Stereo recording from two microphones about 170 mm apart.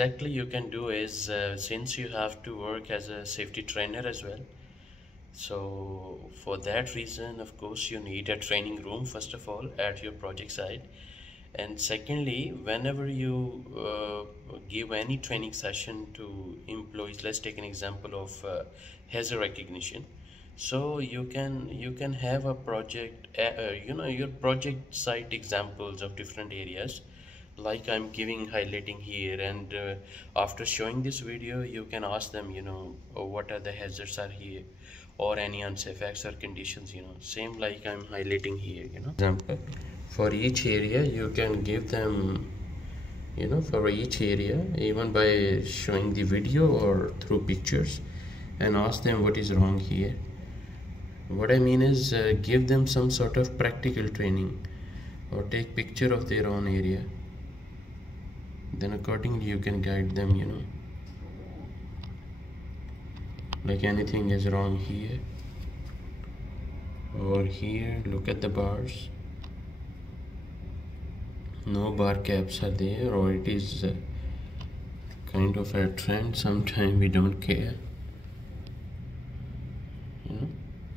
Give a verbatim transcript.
Exactly you can do is uh, since you have to work as a safety trainer as well, so for that reason of course you need a training room first of all at your project site, and secondly whenever you uh, give any training session to employees, let's take an example of uh, hazard recognition. So you can you can have a project uh, you know your project site examples of different areas like I'm giving highlighting here, and uh, after showing this video you can ask them, you know, oh, what are the hazards are here or any unsafe acts or conditions, you know, same like I'm highlighting here, you know. Example, for each area you can give them, you know, for each area even by showing the video or through pictures, and ask them what is wrong here. What I mean is uh, give them some sort of practical training or take picture of their own area, then accordingly you can guide them, you know, like anything is wrong here or here, look at the bars, no bar caps are there, or it is uh, kind of a trend, sometimes we don't care, you know.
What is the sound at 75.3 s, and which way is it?
Speech, 5° left (ahead or behind).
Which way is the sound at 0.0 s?
5° right (ahead or behind).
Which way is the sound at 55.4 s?
Centre (ahead or behind).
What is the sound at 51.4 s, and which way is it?
A man's voice, centre (ahead or behind).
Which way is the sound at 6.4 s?
5° right (ahead or behind).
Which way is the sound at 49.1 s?
5° left (ahead or behind).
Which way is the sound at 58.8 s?
Centre (ahead or behind).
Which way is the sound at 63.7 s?
Centre (ahead or behind).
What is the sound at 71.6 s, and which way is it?
Speech, centre (ahead or behind).